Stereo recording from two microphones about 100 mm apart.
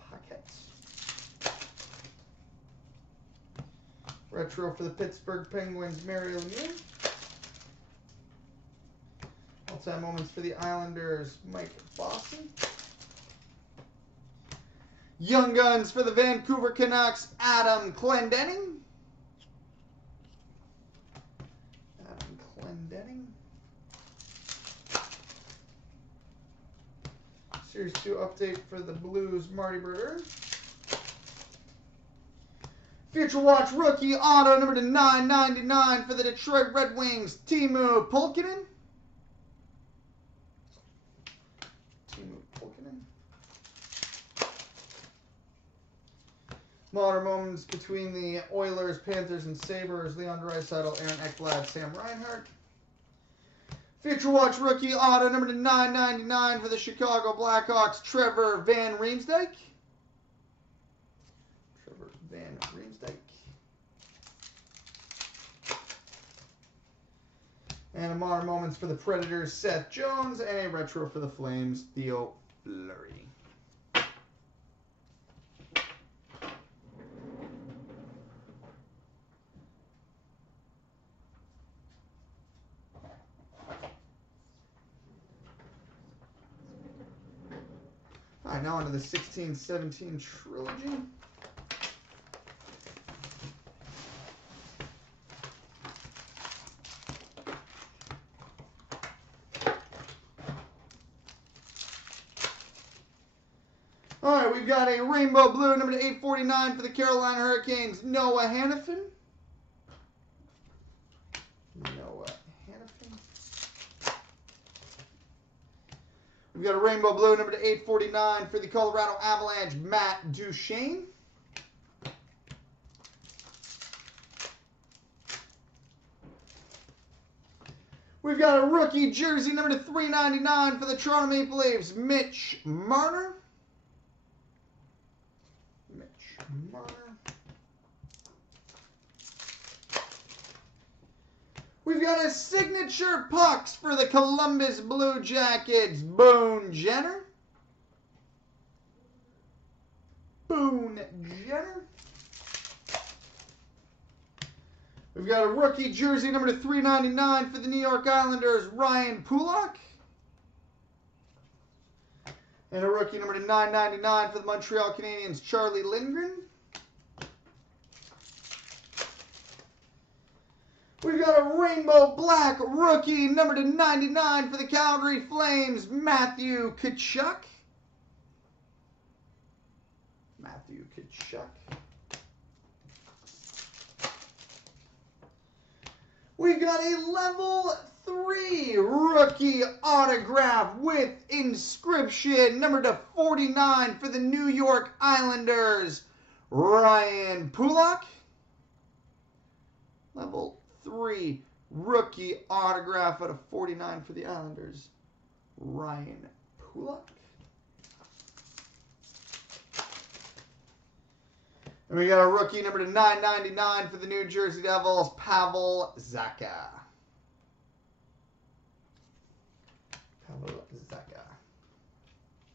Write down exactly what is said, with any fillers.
Pocket. Retro for the Pittsburgh Penguins, Mario Lemieux. All-time moments for the Islanders, Mike Bossy. Young Guns for the Vancouver Canucks, Adam Clendenning. Adam Clendenning. Series two update for the Blues, Marty Brodeur. Future Watch rookie auto number to nine ninety-nine for the Detroit Red Wings, Teemu Pulkkinen. Teemu Pulkkinen. Modern moments between the Oilers, Panthers, and Sabres, Leon Draisaitl, Aaron Ekblad, Sam Reinhart. Future Watch rookie auto number to nine ninety-nine for the Chicago Blackhawks, Trevor Van Riemsdyk. Trevor Van Riemsdyk. And a modern moments for the Predators, Seth Jones, and a retro for the Flames, Theo Fleury. All right, now on to the sixteen seventeen trilogy. All right, we've got a rainbow blue, number to eight forty-nine for the Carolina Hurricanes, Noah Hanifin. Noah Hanifin. We've got a rainbow blue, number to eight forty-nine for the Colorado Avalanche, Matt Duchene. We've got a rookie jersey, number to three ninety-nine for the Toronto Maple Leafs, Mitch Marner. Mitch Marner. We've got a signature pucks for the Columbus Blue Jackets, Boone Jenner. Boone Jenner. We've got a rookie jersey number to three ninety-nine for the New York Islanders, Ryan Pulock. And a rookie number to nine ninety-nine for the Montreal Canadiens, Charlie Lindgren. We've got a rainbow black rookie number to ninety-nine for the Calgary Flames, Matthew Tkachuk. Matthew Tkachuk. We've got a level three rookie autograph with inscription, number to forty-nine for the New York Islanders, Ryan Pulock. Level three rookie autograph out of forty-nine for the Islanders, Ryan Pulock. And we got a rookie number to nine ninety-nine for the New Jersey Devils, Pavel Zacha. Pavel Zacha.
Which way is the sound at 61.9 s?
20° right (ahead or behind).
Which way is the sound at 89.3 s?
35° right (ahead or behind).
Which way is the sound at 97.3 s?
20° right (ahead or behind).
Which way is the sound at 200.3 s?
40° right (ahead or behind).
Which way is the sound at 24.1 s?
25° right (ahead or behind).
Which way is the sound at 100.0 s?
30° right (ahead or behind).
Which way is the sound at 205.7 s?
40° right (ahead or behind).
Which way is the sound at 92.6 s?
20° right (ahead or behind).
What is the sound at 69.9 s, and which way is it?
Speech, 25° right (ahead or behind).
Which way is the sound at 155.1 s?
30° right (ahead or behind).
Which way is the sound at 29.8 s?
20° right (ahead or behind).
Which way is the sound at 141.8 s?
25° right (ahead or behind).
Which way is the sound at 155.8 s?
35° right (ahead or behind).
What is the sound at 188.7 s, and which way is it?
Speech, 35° right (ahead or behind).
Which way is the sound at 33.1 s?
25° right (ahead or behind).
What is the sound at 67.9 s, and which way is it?
Speech, 25° right (ahead or behind).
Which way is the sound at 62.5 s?
10° right (ahead or behind).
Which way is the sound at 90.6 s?
25° right (ahead or behind).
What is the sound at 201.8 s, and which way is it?
A man's voice, 40° right (ahead or behind).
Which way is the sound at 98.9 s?
30° right (ahead or behind).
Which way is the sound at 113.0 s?
20° right (ahead or behind).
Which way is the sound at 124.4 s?
20° right (ahead or behind).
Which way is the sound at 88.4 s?
35° right (ahead or behind).